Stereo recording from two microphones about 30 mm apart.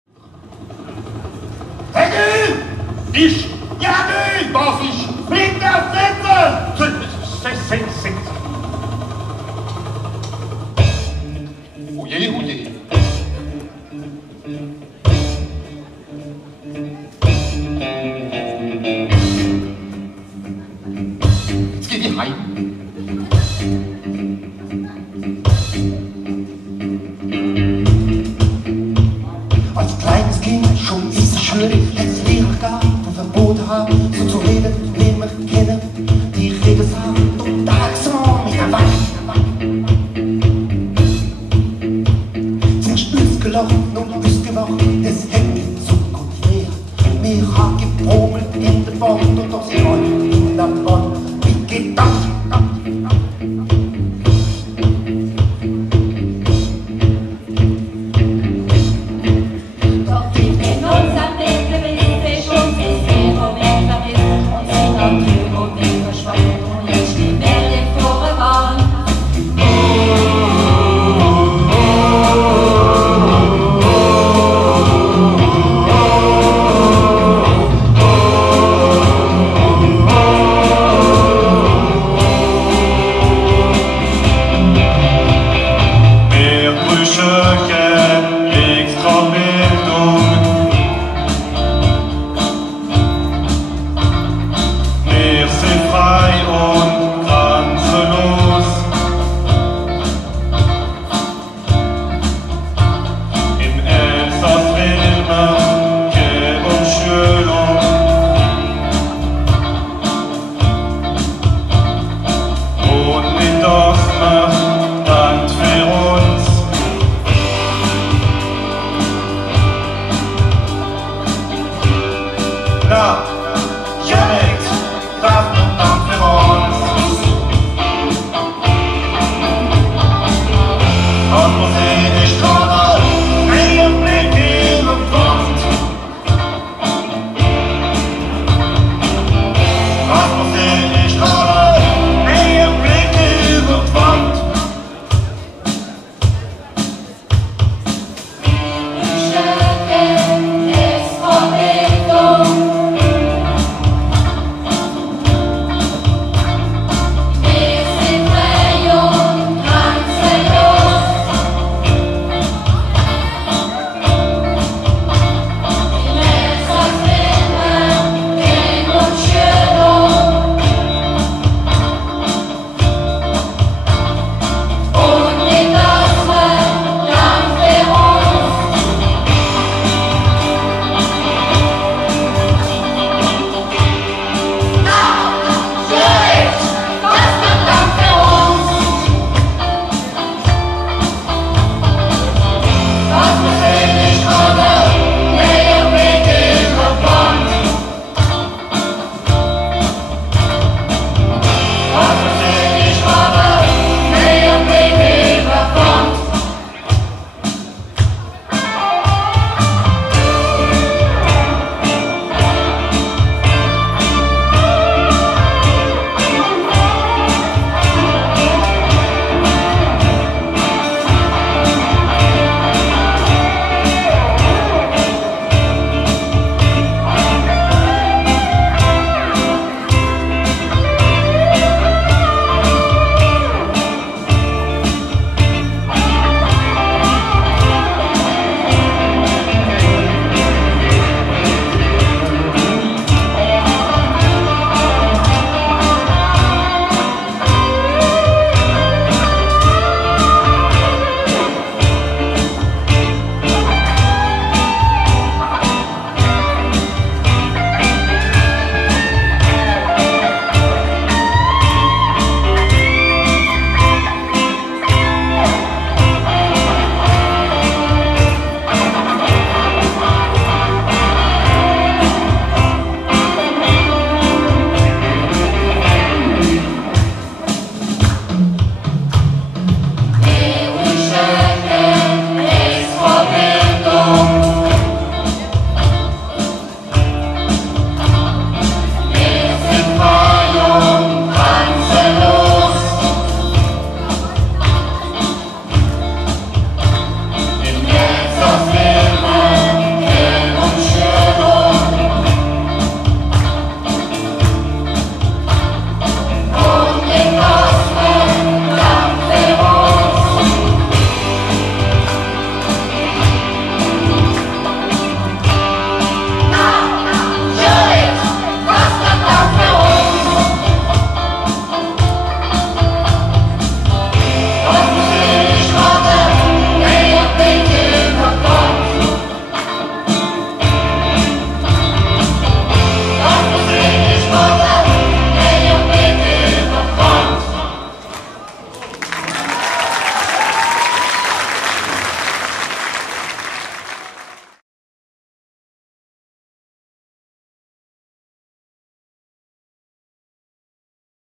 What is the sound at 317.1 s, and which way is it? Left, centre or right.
Music, right.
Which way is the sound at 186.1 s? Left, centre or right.
Centre.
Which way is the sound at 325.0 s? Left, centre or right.
Right.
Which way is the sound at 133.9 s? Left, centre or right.
Right.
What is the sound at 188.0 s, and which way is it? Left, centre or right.
Music, right.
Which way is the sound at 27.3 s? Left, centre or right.
Centre.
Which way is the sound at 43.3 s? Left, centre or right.
Right.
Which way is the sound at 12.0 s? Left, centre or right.
Right.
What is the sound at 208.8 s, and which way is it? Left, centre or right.
Music, centre.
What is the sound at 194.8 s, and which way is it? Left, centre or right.
Music, centre.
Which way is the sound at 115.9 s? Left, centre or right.
Right.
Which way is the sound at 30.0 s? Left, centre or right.
Centre.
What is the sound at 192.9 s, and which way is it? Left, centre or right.
Music, right.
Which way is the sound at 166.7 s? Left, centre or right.
Right.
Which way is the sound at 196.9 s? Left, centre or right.
Centre.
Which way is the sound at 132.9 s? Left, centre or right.
Centre.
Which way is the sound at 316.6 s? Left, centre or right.
Centre.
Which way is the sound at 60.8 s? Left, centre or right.
Centre.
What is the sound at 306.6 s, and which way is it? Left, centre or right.
Music, centre.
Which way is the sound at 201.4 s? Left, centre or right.
Centre.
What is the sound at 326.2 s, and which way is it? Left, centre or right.
Music, centre.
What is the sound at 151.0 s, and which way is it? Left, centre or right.
Music, right.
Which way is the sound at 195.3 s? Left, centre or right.
Right.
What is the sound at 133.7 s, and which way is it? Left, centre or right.
Music, centre.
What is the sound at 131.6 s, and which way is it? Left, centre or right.
Music, right.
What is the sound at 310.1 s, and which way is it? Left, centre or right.
Music, right.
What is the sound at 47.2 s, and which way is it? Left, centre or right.
Music, right.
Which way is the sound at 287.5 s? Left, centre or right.
Right.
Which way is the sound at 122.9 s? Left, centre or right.
Right.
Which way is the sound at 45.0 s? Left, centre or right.
Right.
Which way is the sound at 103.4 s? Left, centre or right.
Centre.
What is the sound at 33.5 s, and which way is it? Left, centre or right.
Music, right.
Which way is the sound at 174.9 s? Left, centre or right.
Centre.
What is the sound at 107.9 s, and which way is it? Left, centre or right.
Music, centre.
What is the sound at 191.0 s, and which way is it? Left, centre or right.
Music, right.